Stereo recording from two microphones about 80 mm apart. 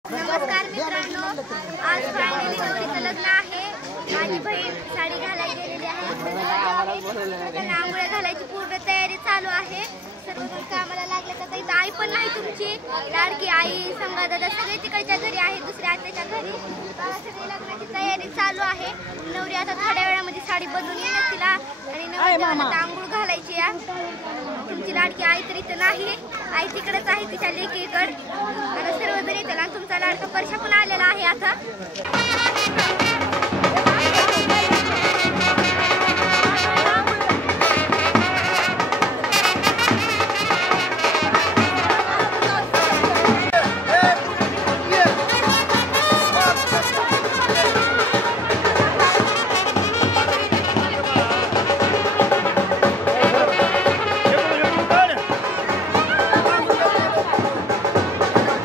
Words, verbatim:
नमस्कार मित्रांनो, आज फायनली गौरीचं लग्न आहे। माझी बहीण साडी घालायला गेलेली आहे, त्यांना आंघोळ घालायची पूर्ण तयारी चालू आहे। सर्वजण कामाला लागले तर इथं आई पण नाही, तुमची लाडकी आई संगा दादा सगळे तिकडच्या घरी आहे, दुसऱ्या आत्याच्या घरी। सगळी लग्नाची तयारी चालू आहे। नवरी आता थोड्या वेळामध्ये साडी बदलून येईल तिला आणि नवरीला आंघोळ घालायची आहे। तुमची लाडकी आई तर इथं नाही, आई तिकडेच आहे तिच्या लेकीकडे। आता सर्वजण येतील आणि तुमचा लाडका परशा पण आलेला आहे आता।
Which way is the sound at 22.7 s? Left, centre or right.
Centre.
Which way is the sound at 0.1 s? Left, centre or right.
Centre.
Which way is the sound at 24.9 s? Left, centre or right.
Right.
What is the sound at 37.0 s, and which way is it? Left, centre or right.
Music, centre.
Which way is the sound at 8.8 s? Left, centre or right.
Centre.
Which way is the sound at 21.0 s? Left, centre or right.
Centre.